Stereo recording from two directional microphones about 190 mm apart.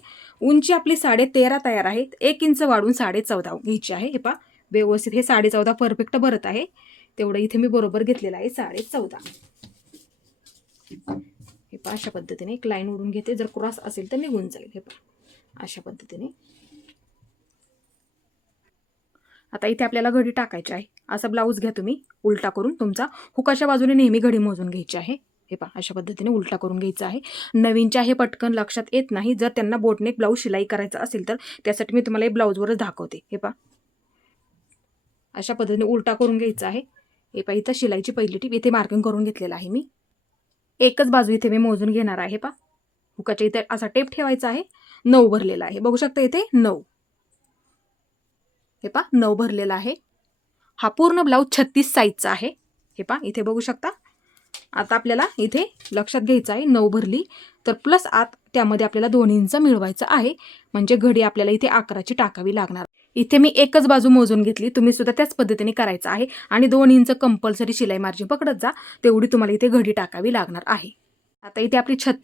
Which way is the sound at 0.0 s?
20° left (ahead or behind).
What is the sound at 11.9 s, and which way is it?
Speech, 40° left (ahead or behind).